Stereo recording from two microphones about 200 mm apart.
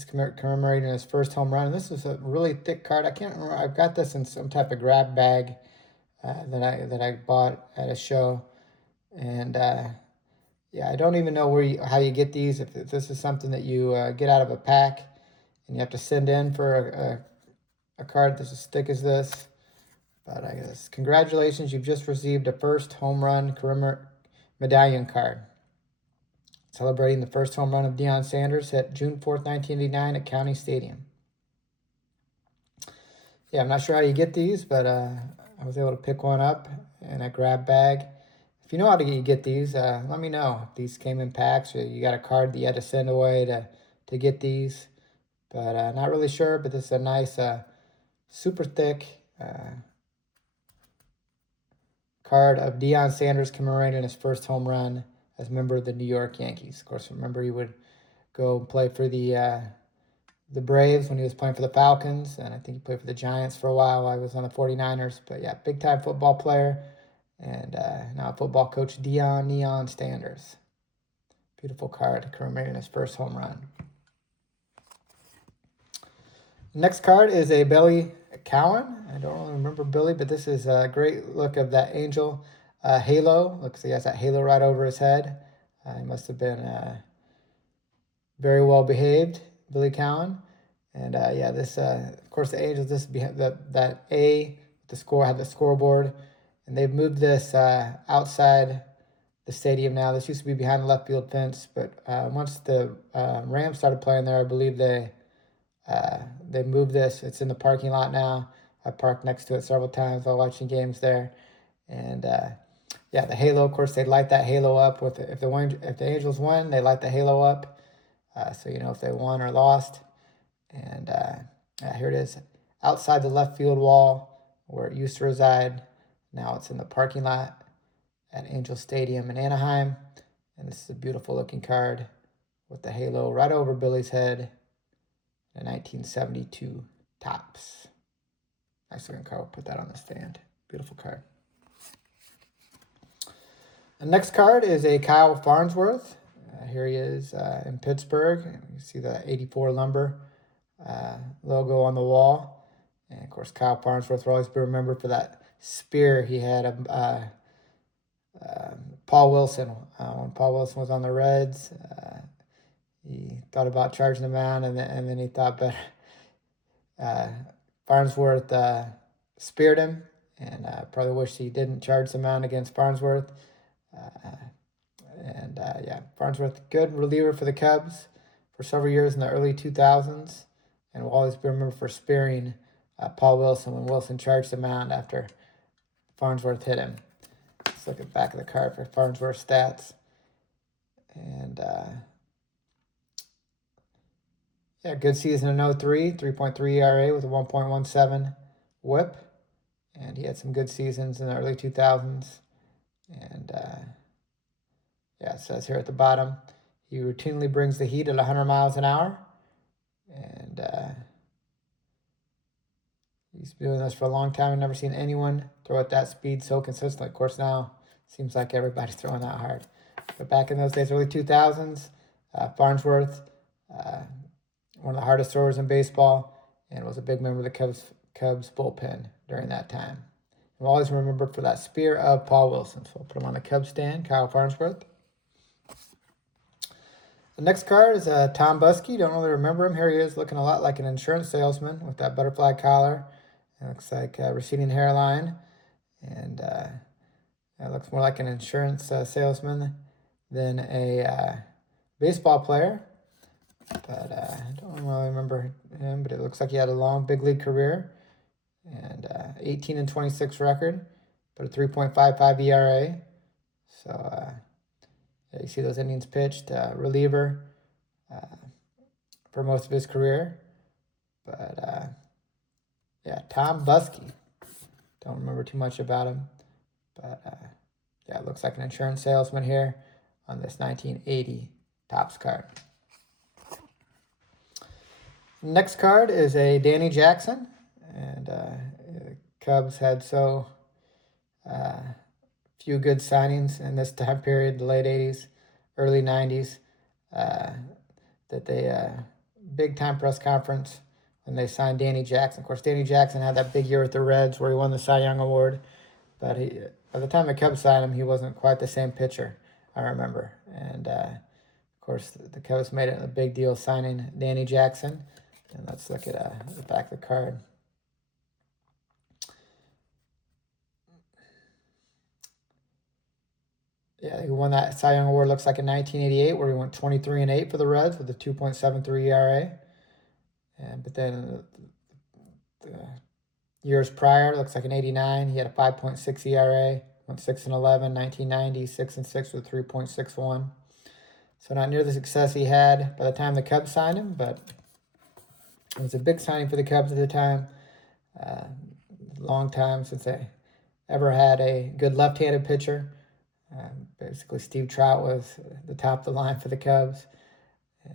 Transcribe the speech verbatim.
commemorating his first home run. And this is a really thick card. I can't remember. I've got this in some type of grab bag uh, that I that I bought at a show, and uh, yeah, I don't even know where you, how you get these. If, if this is something that you uh, get out of a pack and you have to send in for a, a, a card that's as thick as this. But I guess congratulations, you've just received a first home run medallion card. Celebrating the first home run of Deion Sanders, hit June fourth, nineteen eighty-nine at County Stadium. Yeah, I'm not sure how you get these, but uh, I was able to pick one up in a grab bag. If you know how to get these, uh, let me know. If these came in packs or you got a card that you had to send away to, to get these. But uh, not really sure, but this is a nice, uh, super thick uh, card of Deion Sanders commemorating his first home run as a member of the New York Yankees. Of course, remember he would go and play for the uh, the Braves when he was playing for the Falcons, and I think he played for the Giants for a while while I was on the forty-niners. But yeah, big-time football player, and uh, now football coach Deion Neon Sanders. Beautiful card commemorating his first home run. Next card is a Billy Cowan. I don't really remember Billy, but this is a great look of that Angel uh, halo. Looks like he has that halo right over his head. Uh, he must have been uh, very well behaved, Billy Cowan. And uh, yeah, this uh, of course the Angels. This that that A, the score had the scoreboard, and they've moved this uh, outside the stadium now. This used to be behind the left field fence, but uh, once the uh, Rams started playing there, I believe they. Uh, they moved this. It's in the parking lot now. I parked next to it several times while watching games there. And, uh, yeah, the halo, of course, they light that halo up. with If the if the Angels win, they light the halo up. Uh, so, you know, if they won or lost. And uh, yeah, here it is. Outside the left field wall where it used to reside. Now it's in the parking lot at Angel Stadium in Anaheim. And this is a beautiful looking card with the halo right over Billy's head. The nineteen seventy-two Topps. Nice looking card. We'll put that on the stand. Beautiful card. The next card is a Kyle Farnsworth. Uh, here he is uh, in Pittsburgh. You see the eighty-four Lumber uh, logo on the wall. And, of course, Kyle Farnsworth will always be remembered for that spear he had of uh, uh, Paul Wilson. Uh, when Paul Wilson was on the Reds, uh, he thought about charging him out, and then, and then he thought better. Uh, Farnsworth uh, speared him, and uh, probably wish he didn't charge the mound against Farnsworth. Uh, and, uh, yeah, Farnsworth, good reliever for the Cubs for several years in the early two thousands, and will always be remembered for spearing uh, Paul Wilson when Wilson charged the mound after Farnsworth hit him. Let's look at the back of the card for Farnsworth stats. And, uh... Yeah, good season in oh three, three point three E R A with a one point one seven whip. And he had some good seasons in the early two thousands. And, uh, yeah, it says here at the bottom, he routinely brings the heat at one hundred miles an hour. And uh, he's been doing this for a long time. I've never seen anyone throw at that speed so consistently. Of course, now it seems like everybody's throwing that hard. But back in those days, early two thousands, uh, Farnsworth, uh, one of the hardest throwers in baseball, and was a big member of the Cubs, Cubs bullpen during that time. We'll always remember for that spear of Paul Wilson. So we'll put him on the Cubs stand, Kyle Farnsworth. The next card is uh, Tom Buskey. Don't really remember him. Here he is looking a lot like an insurance salesman with that butterfly collar. It looks like a receding hairline. And uh, it looks more like an insurance uh, salesman than a uh, baseball player. But uh, I don't really remember him, but it looks like he had a long big league career. And uh, eighteen and twenty-six record, but a three point five five E R A. So uh, yeah, you see those innings pitched, uh, reliever uh, for most of his career. But uh, yeah, Tom Buskey. Don't remember too much about him. But uh, yeah, it looks like an insurance salesman here on this nineteen eighty Topps card. Next card is a Danny Jackson. And uh, the Cubs had so uh, few good signings in this time period, the late eighties, early nineties, uh, that they, uh, big time press conference when they signed Danny Jackson. Of course, Danny Jackson had that big year with the Reds where he won the Cy Young Award. But he, by the time the Cubs signed him, he wasn't quite the same pitcher, I remember. And, uh, of course, the, the Cubs made it a big deal signing Danny Jackson. And let's look at uh, the back of the card. Yeah, he won that Cy Young Award, looks like in nineteen eighty-eight, where he went twenty-three and eight for the Reds with a two point seven three E R A. And but then the, the years prior, looks like in eighty-nine, he had a five point six E R A, went six and eleven, nineteen ninety, six and six with three point six one. So not near the success he had by the time the Cubs signed him, but it was a big signing for the Cubs at the time. Uh, long time since they ever had a good left-handed pitcher. Um, basically, Steve Trout was the top of the line for the Cubs.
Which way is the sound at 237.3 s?
65° left (ahead or behind).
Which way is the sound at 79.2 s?
60° left (ahead or behind).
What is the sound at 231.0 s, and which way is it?
Speech, 65° left (ahead or behind).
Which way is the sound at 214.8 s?
70° left (ahead or behind).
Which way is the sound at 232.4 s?
30° left (ahead or behind).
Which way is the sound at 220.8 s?
65° left (ahead or behind).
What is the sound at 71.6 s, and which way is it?
Speech, 70° left (ahead or behind).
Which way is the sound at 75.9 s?
65° left (ahead or behind).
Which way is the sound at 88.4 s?
65° left (ahead or behind).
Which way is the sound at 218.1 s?
70° left (ahead or behind).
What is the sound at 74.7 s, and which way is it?
Scissors, 45° right (ahead or behind).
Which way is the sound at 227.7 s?
65° left (ahead or behind).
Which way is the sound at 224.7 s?
70° left (ahead or behind).